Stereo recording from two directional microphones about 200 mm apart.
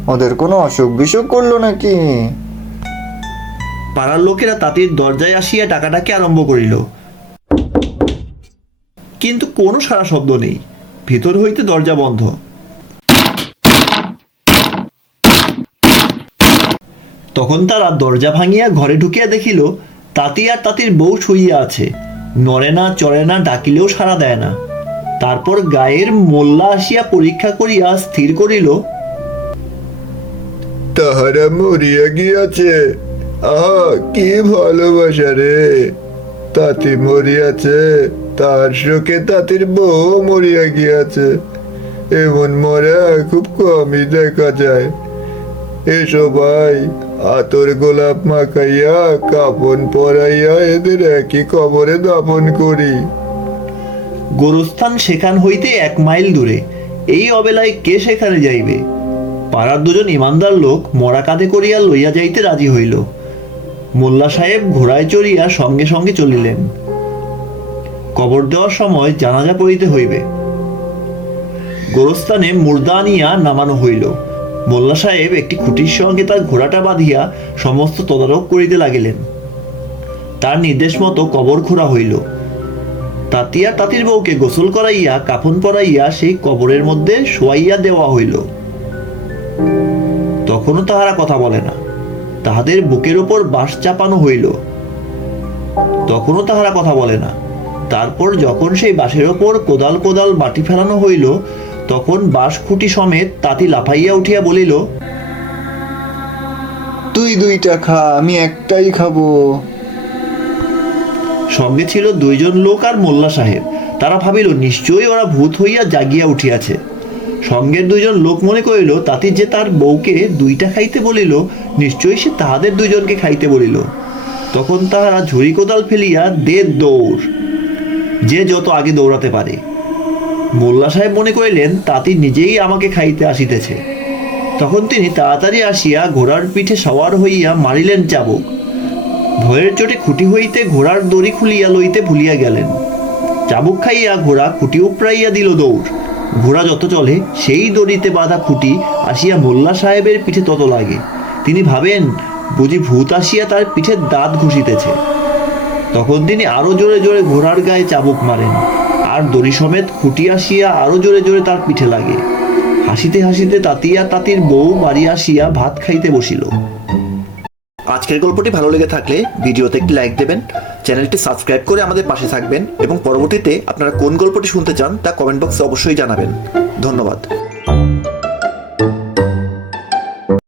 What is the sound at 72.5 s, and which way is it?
Speech, 35° right (ahead or behind).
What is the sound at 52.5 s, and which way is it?
Speech, 30° right (ahead or behind).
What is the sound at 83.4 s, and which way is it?
Speech, 40° right (ahead or behind).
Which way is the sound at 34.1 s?
35° right (ahead or behind).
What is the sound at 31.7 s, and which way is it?
Speech, 35° right (ahead or behind).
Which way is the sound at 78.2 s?
40° right (ahead or behind).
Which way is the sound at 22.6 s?
35° right (ahead or behind).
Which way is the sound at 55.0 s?
35° right (ahead or behind).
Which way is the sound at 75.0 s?
40° right (ahead or behind).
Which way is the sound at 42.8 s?
30° right (ahead or behind).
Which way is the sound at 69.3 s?
40° right (ahead or behind).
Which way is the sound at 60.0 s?
35° right (ahead or behind).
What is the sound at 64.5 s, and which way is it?
Speech, 35° right (ahead or behind).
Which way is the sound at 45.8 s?
35° right (ahead or behind).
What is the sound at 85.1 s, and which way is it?
Speech, 40° right (ahead or behind).